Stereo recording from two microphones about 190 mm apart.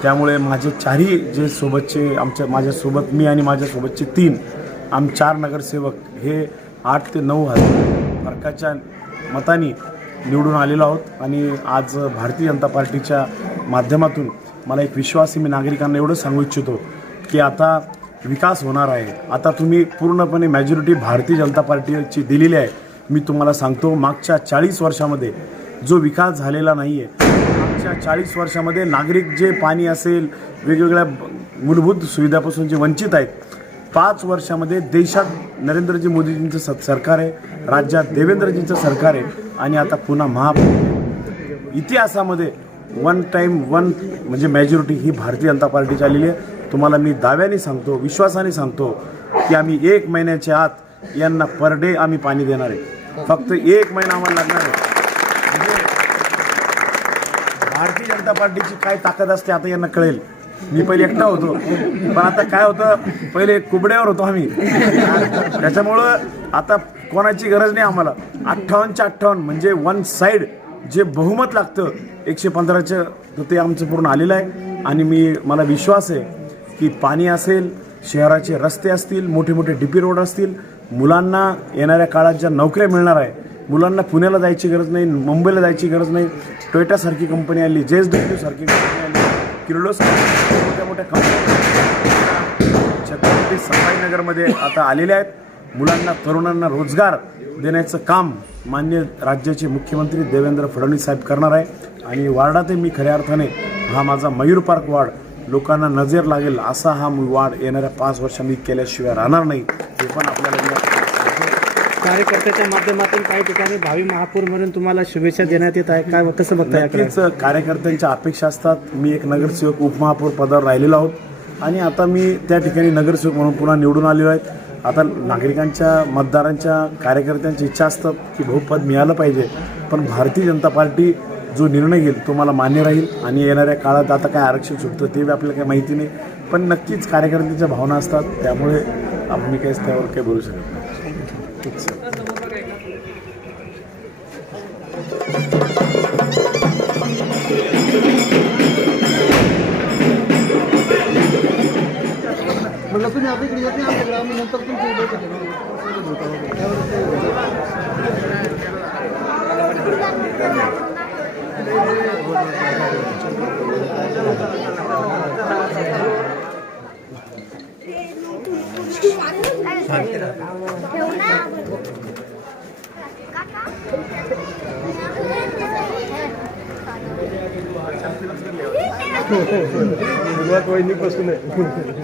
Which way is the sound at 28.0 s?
5° right (ahead or behind).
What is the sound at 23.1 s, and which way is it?
Speech, 5° right (ahead or behind).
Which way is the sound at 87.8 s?
10° right (ahead or behind).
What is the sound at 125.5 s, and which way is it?
A man's voice, 15° right (ahead or behind).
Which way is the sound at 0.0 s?
5° right (ahead or behind).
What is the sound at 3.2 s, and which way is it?
A man's voice, 5° right (ahead or behind).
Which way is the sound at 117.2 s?
15° right (ahead or behind).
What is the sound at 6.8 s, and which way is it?
A man's voice, 5° right (ahead or behind).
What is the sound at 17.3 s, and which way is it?
A man's voice, 5° right (ahead or behind).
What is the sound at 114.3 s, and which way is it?
Speech, 55° right (ahead or behind).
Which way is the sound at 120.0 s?
15° right (ahead or behind).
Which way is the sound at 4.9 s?
5° right (ahead or behind).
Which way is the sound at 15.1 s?
5° right (ahead or behind).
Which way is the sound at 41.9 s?
5° right (ahead or behind).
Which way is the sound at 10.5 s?
5° right (ahead or behind).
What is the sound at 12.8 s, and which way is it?
A man's voice, 5° right (ahead or behind).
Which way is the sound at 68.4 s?
10° right (ahead or behind).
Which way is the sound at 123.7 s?
10° right (ahead or behind).